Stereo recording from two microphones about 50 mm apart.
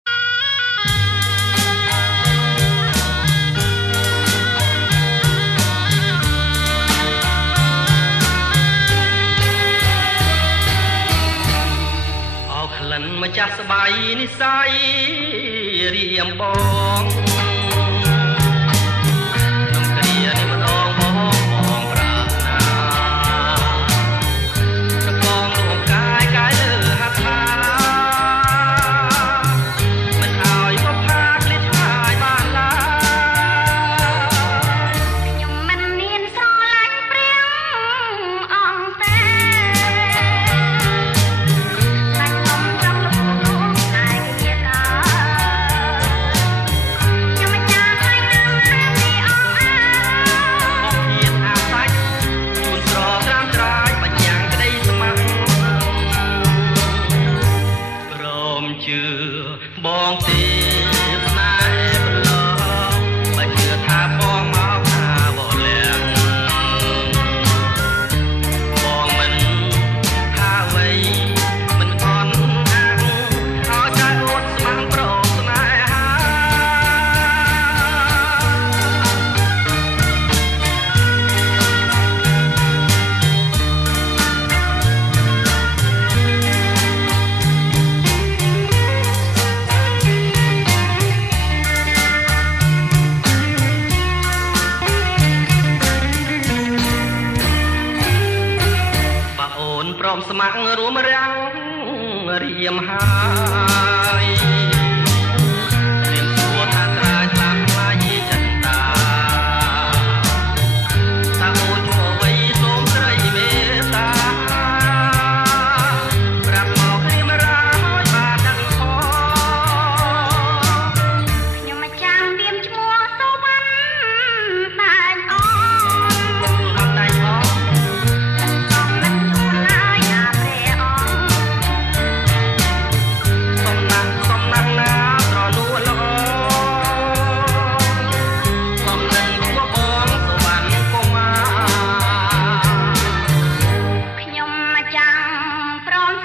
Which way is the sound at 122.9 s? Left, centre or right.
Left.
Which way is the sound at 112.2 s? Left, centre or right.
Left.